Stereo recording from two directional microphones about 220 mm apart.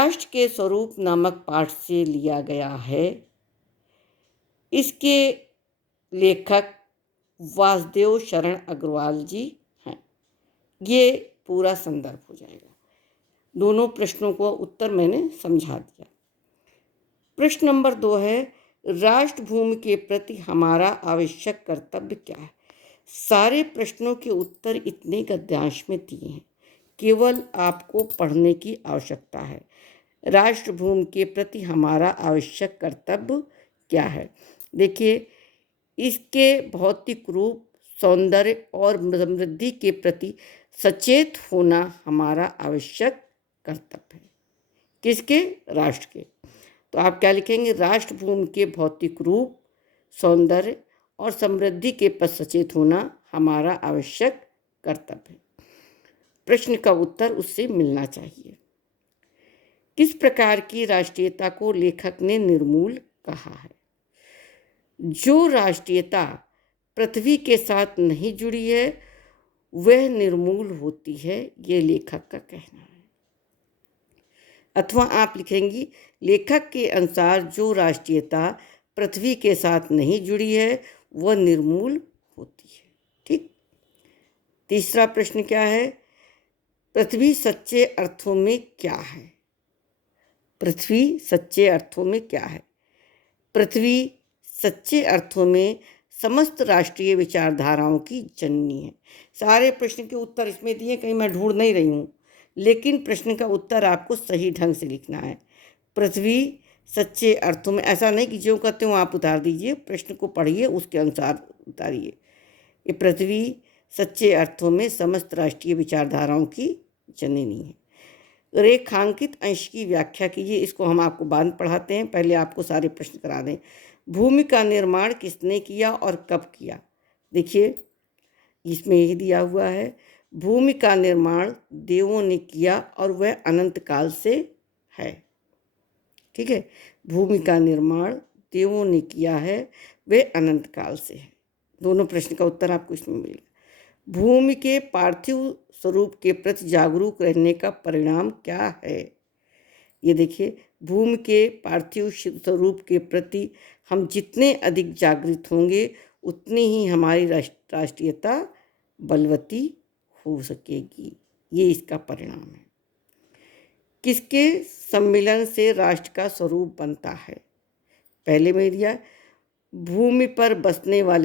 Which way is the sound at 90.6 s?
40° left (ahead or behind).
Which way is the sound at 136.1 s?
40° left (ahead or behind).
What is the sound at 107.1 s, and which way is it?
Speech, 40° left (ahead or behind).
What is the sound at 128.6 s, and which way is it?
Speech, 40° left (ahead or behind).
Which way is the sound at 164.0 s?
40° left (ahead or behind).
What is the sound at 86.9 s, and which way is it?
Speech, 40° left (ahead or behind).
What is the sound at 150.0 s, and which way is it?
Speech, 40° left (ahead or behind).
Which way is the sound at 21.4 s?
30° left (ahead or behind).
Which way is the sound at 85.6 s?
40° left (ahead or behind).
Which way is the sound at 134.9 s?
35° left (ahead or behind).